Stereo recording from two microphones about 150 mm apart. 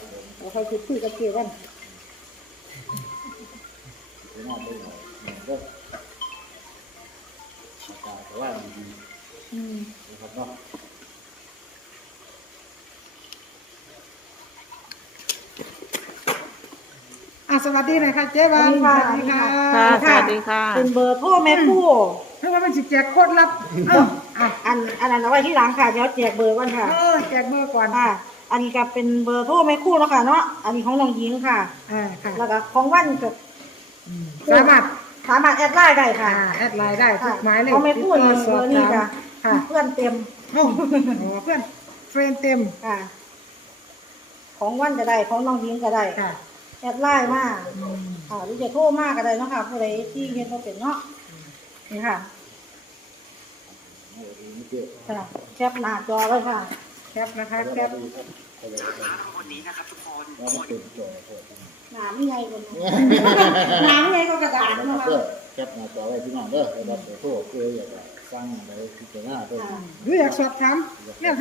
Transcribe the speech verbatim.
เราใครคิดคุยกับเกี่ยวกันก็แต่ว่าดีนะครับเนาะอ่ะสวัสดีหน่อยค่ะเจ๊วันสวัสดีค่ะสวัสดีค่ะเป็นเบอร์โทรแม่ผู้เพราะว่ามันสิแจกโคตรลับอ่ะอันอันนั้นเอาไว้ที่หลังค่ะเดี๋ยวแจกเบอร์ก่อนค่ะเออแจกเบอร์ก่อนค่ะอันนี้ก็เป็นเบอร์โทรแม่คู่แล้วค่ะเนาะอันนี้ของน้องหญิงค่ะอ่าค่ะแล้วก็ของวันก็สามารถสามารถแอดไลน์ได้ค่ะแอดไลน์ได้ทุกหมายเลขของแม่คู่นี่เบอร์นี้ค่ะเพื่อนเต็มโอ้เพื่อนเฟรนเต็มค่ะของวันก็ได้ของน้องหญิงก็ได้ค่ะแอดไลน์มากค่ะหรือจะโทรมากก็ได้เนาะค่ะผู้ใดที่เห็นเราเป็นเนาะนี่ค่ะค่ะแคปหน้าจอเลยค่ะแคปนะคะแคปวันนี้นะครับทุกคนหนาไม่ใหญ่กว่าหนาไม่ใหญ่กว่ากระดาษนะคะแคปหน้าจอไว้ที่น้องเด้อเราจะโทรเพื่ออยากสร้างอะไรที่จะหน้าด้วยหรืออยากสอบถาม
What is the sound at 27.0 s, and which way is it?
Speech, 90° left.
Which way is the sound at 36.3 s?
90° left.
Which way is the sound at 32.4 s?
15° right (ahead or behind).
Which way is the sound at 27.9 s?
5° right (ahead or behind).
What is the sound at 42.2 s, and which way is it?
Speech, 65° left (ahead or behind).